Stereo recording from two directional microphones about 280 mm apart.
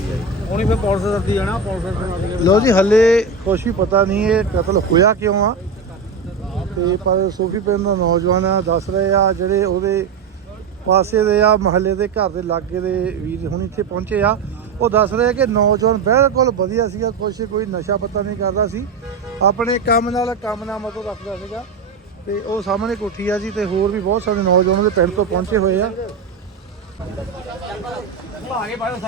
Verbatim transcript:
ਉਹਨੇ ਫਿਰ ਪੁਲਿਸ ਦੱਸਦੀ ਆ ਨਾ, ਪੁਲਿਸ। ਲੋ ਜੀ ਹਲੇ ਕੁਛ ਵੀ ਪਤਾ ਨਹੀਂ ਇਹ ਕਤਲ ਹੋਇਆ ਕਿਉਂ ਆ, ਤੇ ਪਰ ਸੋਫੀ ਪਿੰਡ ਦਾ ਨੌਜਵਾਨ ਆ ਦੱਸ ਰਹੇ ਆ ਜਿਹੜੇ ਉਹਦੇ ਪਾਸੇ ਦੇ ਆ ਮਹੱਲੇ ਦੇ ਘਰ ਦੇ ਲਾਗੇ ਦੇ ਵੀਰ ਹੁਣ ਇੱਥੇ ਪਹੁੰਚੇ ਆ। ਉਹ ਦੱਸ ਰਹੇ ਕਿ ਨੌਜਵਾਨ ਬਿਲਕੁਲ ਵਧੀਆ ਸੀਗਾ, ਕੁਛ ਕੋਈ ਨਸ਼ਾ ਪੱਤਾ ਨਹੀਂ ਕਰਦਾ ਸੀ, ਆਪਣੇ ਕੰਮ ਨਾਲ ਕੰਮ ਨਾਲ ਮਤਲਬ ਰੱਖਦਾ ਸੀਗਾ। ਤੇ ਉਹ ਸਾਹਮਣੇ ਕੋਠੀ ਆ ਜੀ, ਤੇ ਹੋਰ ਵੀ ਬਹੁਤ ਸਾਰੇ ਨੌਜਵਾਨ ਦੇ ਪਿੰਡ ਤੋਂ ਪਹੁੰਚੇ ਹੋਏ ਆ।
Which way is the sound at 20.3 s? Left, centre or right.
Centre.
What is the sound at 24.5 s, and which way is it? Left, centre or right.
Speech, right.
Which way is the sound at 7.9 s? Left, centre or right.
Right.